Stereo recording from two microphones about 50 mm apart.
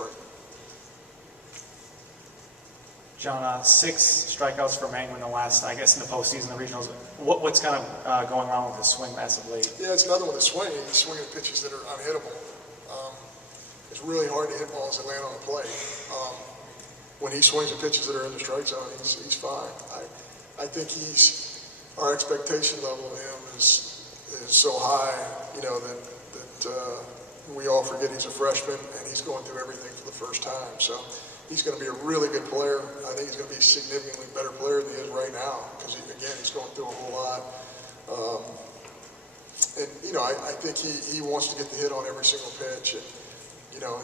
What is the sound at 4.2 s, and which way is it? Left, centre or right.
A man's voice, right.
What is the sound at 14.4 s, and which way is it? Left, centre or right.
A man's voice, right.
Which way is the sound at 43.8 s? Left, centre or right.
Right.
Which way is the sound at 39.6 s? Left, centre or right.
Right.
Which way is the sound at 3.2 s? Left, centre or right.
Right.